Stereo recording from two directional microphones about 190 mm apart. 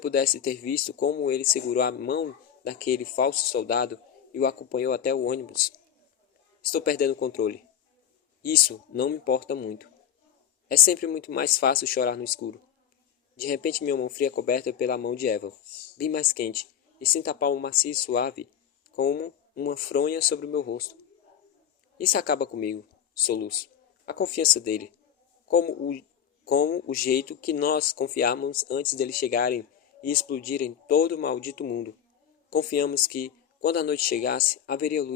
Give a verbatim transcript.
pudesse ter visto como ele segurou a mão daquele falso soldado e o acompanhou até o ônibus. Estou perdendo o controle. Isso não me importa muito. É sempre muito mais fácil chorar no escuro. De repente minha mão fria é coberta pela mão de Evan, bem mais quente, e sinto a palma macia e suave, como uma fronha sobre o meu rosto. Isso acaba comigo, soluço. A confiança dele, como o, como o jeito que nós confiamos antes deles chegarem e explodirem todo o maldito mundo. Confiamos que, quando a noite chegasse, haveria luz.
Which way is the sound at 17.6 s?
50° left (ahead or behind).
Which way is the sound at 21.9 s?
50° left (ahead or behind).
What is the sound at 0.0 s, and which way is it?
Speech, 50° left (ahead or behind).